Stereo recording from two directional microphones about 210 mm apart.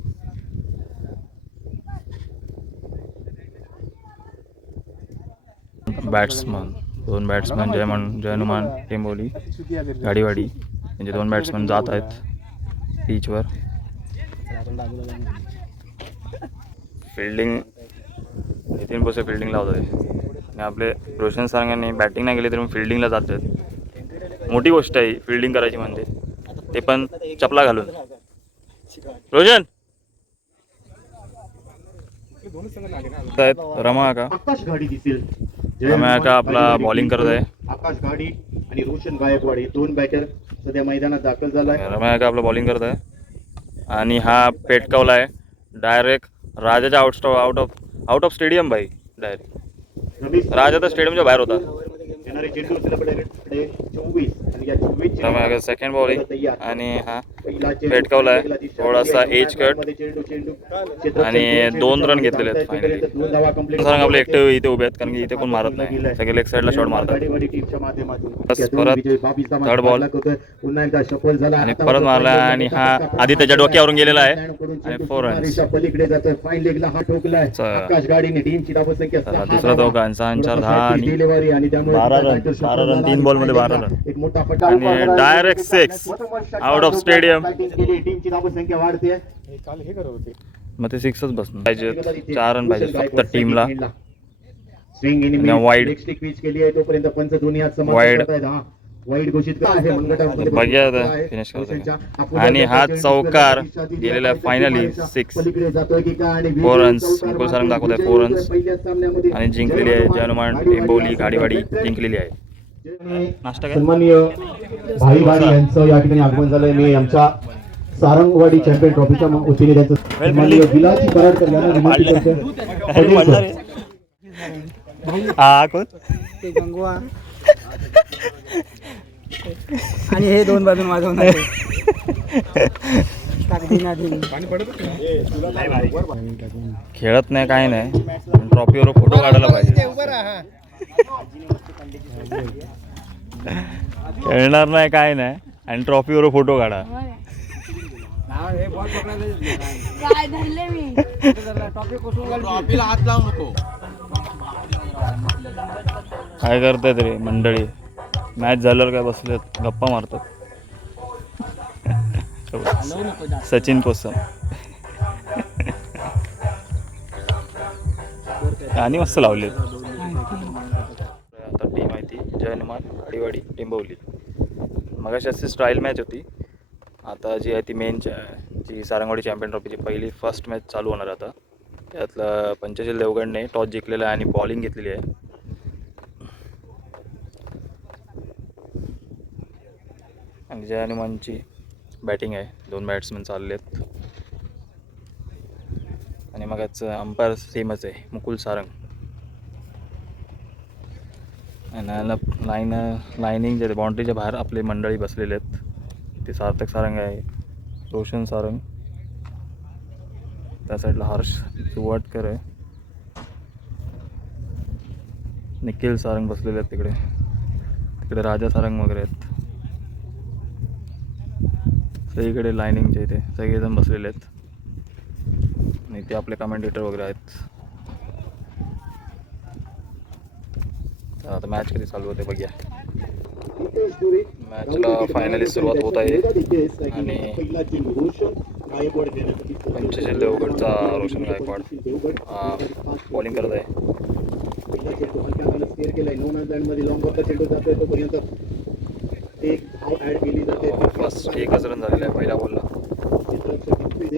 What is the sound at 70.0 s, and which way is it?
A man's voice, 50° left (ahead or behind).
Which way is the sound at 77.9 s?
45° left (ahead or behind).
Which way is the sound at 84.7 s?
10° left (ahead or behind).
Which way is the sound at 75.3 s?
50° left (ahead or behind).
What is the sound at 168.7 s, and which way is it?
Speech, centre (ahead or behind).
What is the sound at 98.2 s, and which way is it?
Speech, 40° left (ahead or behind).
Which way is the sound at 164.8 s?
40° left (ahead or behind).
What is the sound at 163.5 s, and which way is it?
Speech, centre (ahead or behind).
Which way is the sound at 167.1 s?
55° left (ahead or behind).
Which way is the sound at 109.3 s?
5° left (ahead or behind).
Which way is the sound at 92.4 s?
5° left (ahead or behind).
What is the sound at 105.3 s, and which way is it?
A man's voice, 40° left (ahead or behind).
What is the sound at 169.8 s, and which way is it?
Music, 30° left (ahead or behind).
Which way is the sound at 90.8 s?
10° left (ahead or behind).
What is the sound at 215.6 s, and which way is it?
Speech, 5° right (ahead or behind).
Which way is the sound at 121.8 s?
20° left (ahead or behind).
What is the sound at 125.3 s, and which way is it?
Speech, 10° left (ahead or behind).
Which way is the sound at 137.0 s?
10° left (ahead or behind).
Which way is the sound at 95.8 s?
50° left (ahead or behind).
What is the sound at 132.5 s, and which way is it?
Speech, 10° left (ahead or behind).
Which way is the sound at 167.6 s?
45° left (ahead or behind).